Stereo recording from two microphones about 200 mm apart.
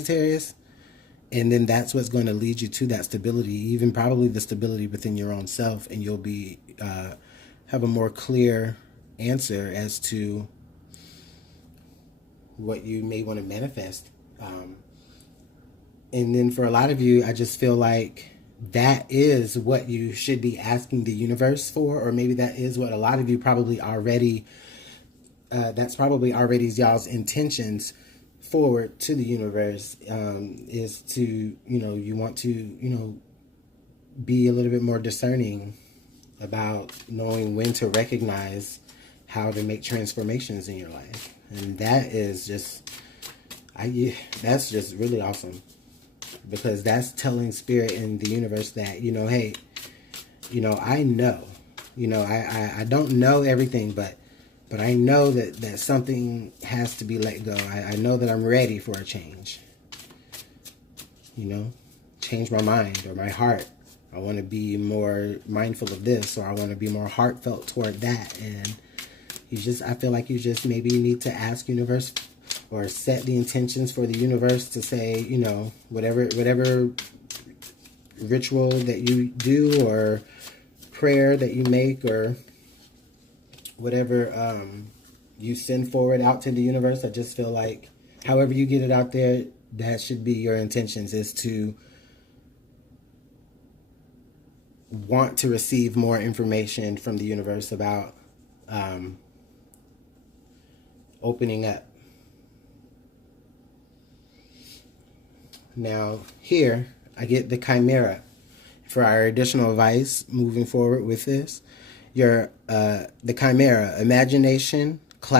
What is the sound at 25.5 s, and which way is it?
Speech, 55° left (ahead or behind).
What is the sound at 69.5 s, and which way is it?
Speech, 55° left (ahead or behind).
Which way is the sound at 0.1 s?
50° left (ahead or behind).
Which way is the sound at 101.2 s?
55° left (ahead or behind).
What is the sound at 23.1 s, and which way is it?
Speech, 55° left (ahead or behind).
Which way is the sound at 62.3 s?
50° left (ahead or behind).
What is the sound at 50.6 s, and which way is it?
Speech, 55° left (ahead or behind).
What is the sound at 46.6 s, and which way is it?
Speech, 55° left (ahead or behind).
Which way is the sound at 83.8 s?
55° left (ahead or behind).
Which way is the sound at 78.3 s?
55° left (ahead or behind).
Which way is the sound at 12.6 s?
55° left (ahead or behind).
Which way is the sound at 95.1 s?
55° left (ahead or behind).